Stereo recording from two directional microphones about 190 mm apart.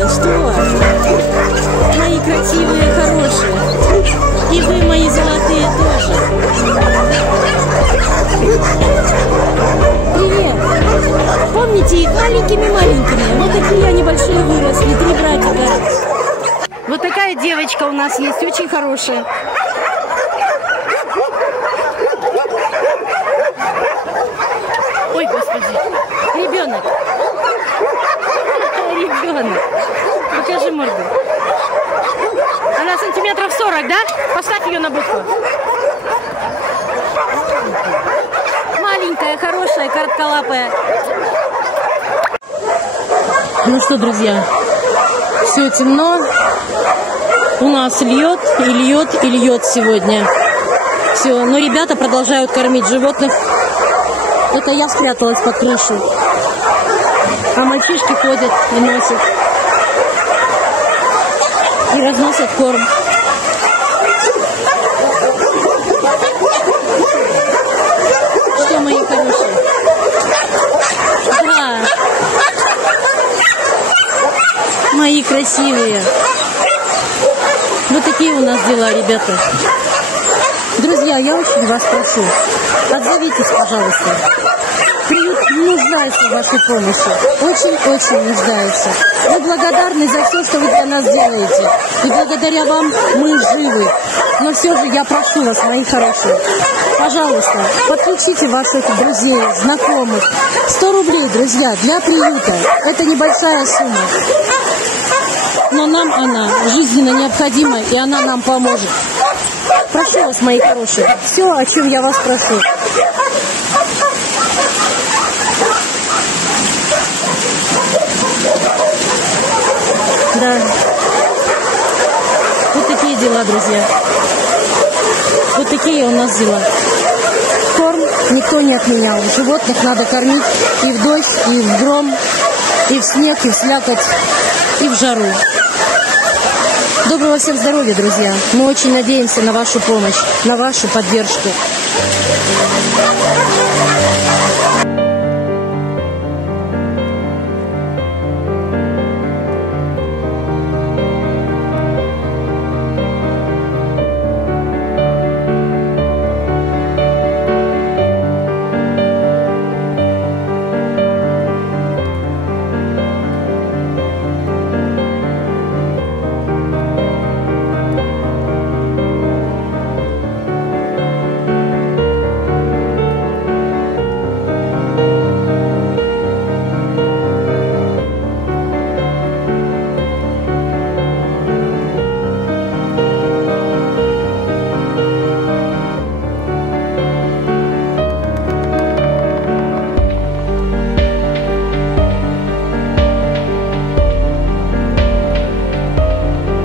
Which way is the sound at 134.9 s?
Centre (ahead or behind).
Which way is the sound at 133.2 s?
15° left (ahead or behind).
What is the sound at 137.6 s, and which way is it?
Speech, 15° left (ahead or behind).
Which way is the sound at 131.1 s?
15° left (ahead or behind).